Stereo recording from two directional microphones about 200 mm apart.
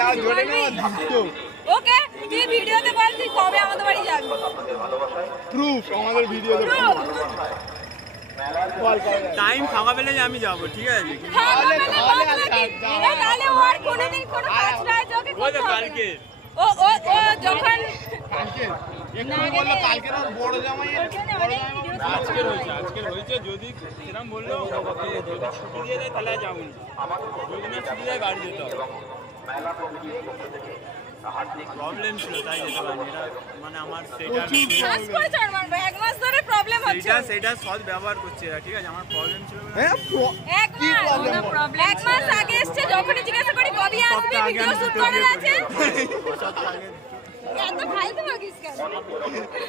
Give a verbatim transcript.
ওকে তুই ভিডিওতে বল তুই কবে আমাদের বাড়ি যাবি প্রুফ আমাদের ভিডিওতে বল টাইম ফাঁকা পেলে আমি যাব ঠিক আছে তাহলে তাহলে ওর কোনদিন কোনো কাজ নাই তোকে ওই তো কালকে ও ও ও যখন কালকে একটু বললো কালকে ওর বড় জামাই আজকে হইছে আজকে হইছে যদি এরকম বললো যদি ছুটি দিয়ে দেয় তাহলে যাব না যদি না ছুটি দেয় গাড়ি যেতে হবে প্রবলেম ছিল তাই যেতে পারিনি এটা মানে আমার সেটা শ্বাস করে চড় মারবে এক মাস ধরে প্রবলেম হচ্ছে এটা সেটা সৎ ব্যবহার করছে ঠিক আছে আমার প্রবলেম ছিল হ্যাঁ কি প্রবলেম এক মাস আগে এসেছে যখনই জিজ্ঞাসা করি কবে আসবে ভিডিও শুট করার আছে এত ফালতু লাগিস কেন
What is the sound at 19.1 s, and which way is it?
A man's voice, 45° left (ahead or behind).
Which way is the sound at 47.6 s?
Centre (ahead or behind).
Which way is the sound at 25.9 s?
30° left (ahead or behind).